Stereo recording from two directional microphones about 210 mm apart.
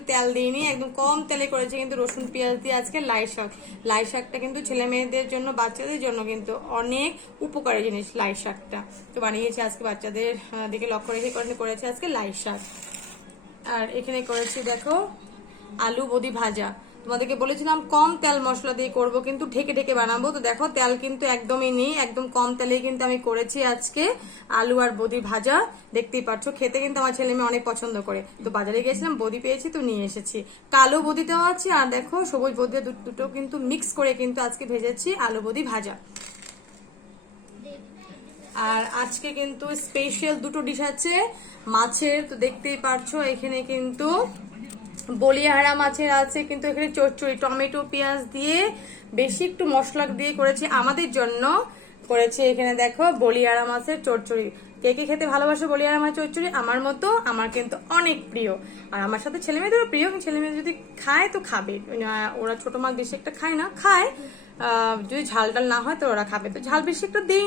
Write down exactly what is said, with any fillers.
তেল দিইনি, একদম কম তেলে করেছি কিন্তু রসুন পেঁয়াজ দিয়ে আজকে লাই শাক। লাই শাকটা কিন্তু ছেলে মেয়েদের জন্য, বাচ্চাদের জন্য কিন্তু অনেক উপকারী জিনিস লাই শাকটা। তো বানিয়েছি আজকে, বাচ্চাদের দিকে লক্ষ্য রেখে করেছি আজকে লাই শাক। আর এখানে করেছি দেখো আলু বদি ভাজা। তোমাদেরকে বলেছিলাম কম তেল মশলা দিয়ে করব, কিন্তু ঢেকে ঢেকে বানাবো। তো দেখো তেল কিন্তু একদমই নেই, একদম কম তেলে কিন্তু আমি করেছি আজকে আলু আর বদি ভাজা। দেখতেই পাচ্ছ, খেতে কিন্তু আমার ছেলে মেয়ে অনেক পছন্দ করে। তো বাজারে গিয়েছিলাম, বদি পেয়েছি তো নিয়ে এসেছি। কালো বদিটাও আছে আর দেখো সবুজ বদি, দুটো কিন্তু মিক্স করে কিন্তু আজকে ভেজেছি আলু বদি ভাজা। আর আজকে কিন্তু স্পেশাল দুটো ডিশ আছে মাছের। তো দেখতেই পারছো এখানে কিন্তু বলিহারা মাছের আছে, কিন্তু এখানে চচ্চড়ি টমেটো পেঁয়াজ দিয়ে বেশি একটু মশলা দিয়ে করেছি আমাদের জন্য। করেছি এখানে দেখো বলিহারা মাছের চচ্চড়ি। কে কে খেতে ভালোবাসে বলিহারা মাছের চচ্চড়ি? আমার মতো, আমার কিন্তু অনেক প্রিয়। আর আমার সাথে ছেলে মেয়েদেরও প্রিয়। ছেলে মেয়ে যদি খায় তো খাবে, ওরা ছোট মাছ বেশি একটা খায় না, খায় যদি ঝাল টাল না হয় তো ওরা খাবে। তো ঝাল বেশি একটা দিই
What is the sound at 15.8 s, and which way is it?
A woman's voice, 25° right (ahead or behind).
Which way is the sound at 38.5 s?
30° right (ahead or behind).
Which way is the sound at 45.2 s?
15° right (ahead or behind).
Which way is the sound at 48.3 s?
15° right (ahead or behind).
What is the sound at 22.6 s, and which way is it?
A woman's voice, 15° right (ahead or behind).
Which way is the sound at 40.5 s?
15° right (ahead or behind).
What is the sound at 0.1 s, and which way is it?
A woman's voice, 35° right (ahead or behind).